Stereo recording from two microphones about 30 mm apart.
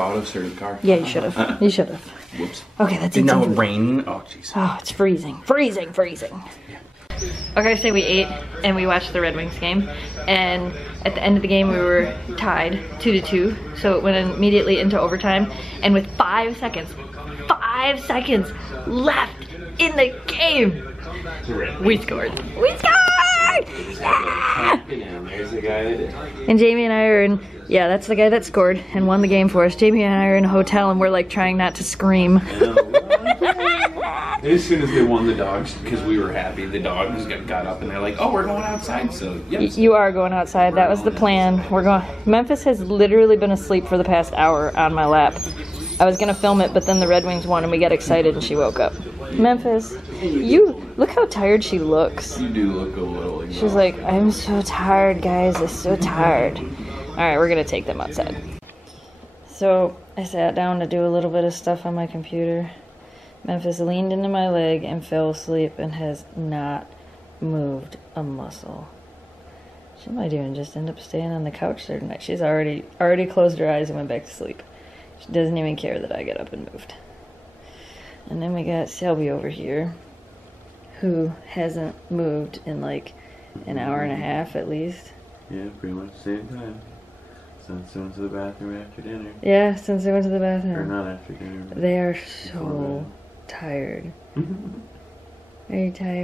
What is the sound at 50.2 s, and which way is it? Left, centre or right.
A woman's voice, centre.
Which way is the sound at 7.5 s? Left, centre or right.
Centre.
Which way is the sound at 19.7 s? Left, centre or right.
Centre.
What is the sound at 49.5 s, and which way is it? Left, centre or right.
A woman's voice, centre.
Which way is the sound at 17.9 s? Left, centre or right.
Centre.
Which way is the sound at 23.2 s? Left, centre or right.
Centre.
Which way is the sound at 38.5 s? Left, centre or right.
Centre.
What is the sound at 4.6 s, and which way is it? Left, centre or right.
A woman's voice, centre.